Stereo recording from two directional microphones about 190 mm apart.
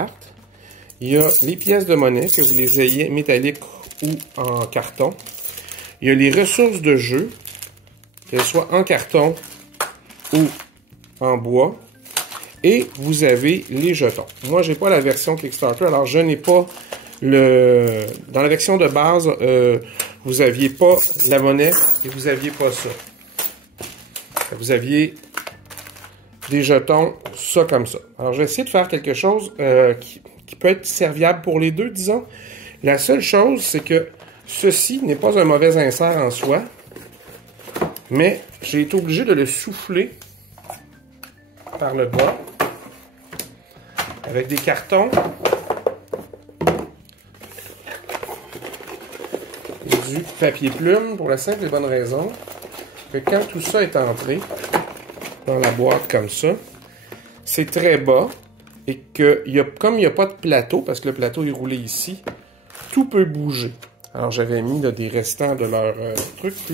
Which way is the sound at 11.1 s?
40° right (ahead or behind).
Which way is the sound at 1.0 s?
40° right (ahead or behind).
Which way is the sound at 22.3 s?
55° right (ahead or behind).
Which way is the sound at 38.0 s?
50° right (ahead or behind).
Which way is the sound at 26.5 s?
45° right (ahead or behind).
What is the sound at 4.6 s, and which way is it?
Speech, 40° right (ahead or behind).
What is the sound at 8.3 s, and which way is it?
Speech, 45° right (ahead or behind).